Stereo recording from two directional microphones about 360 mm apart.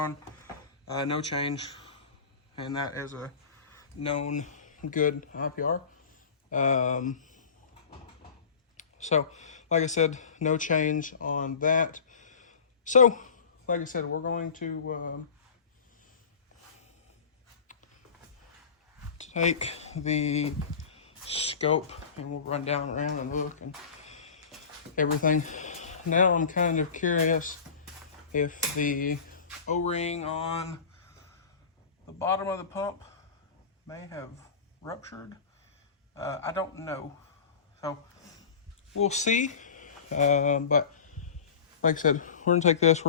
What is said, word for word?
on, uh, no change, and that is a known good I P R. Um, so, like I said, no change on that. So, like I said, we're going to um, take the scope and we'll run down around and look and everything. Now I'm kind of curious if the O-ring on the bottom of the pump may have ruptured. Uh, I don't know. So we'll see. Uh, but like I said, we're gonna take this. We're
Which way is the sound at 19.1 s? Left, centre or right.
Centre.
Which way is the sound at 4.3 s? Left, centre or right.
Left.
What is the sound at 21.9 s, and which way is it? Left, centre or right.
Speech, centre.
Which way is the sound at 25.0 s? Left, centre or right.
Left.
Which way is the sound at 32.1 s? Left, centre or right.
Centre.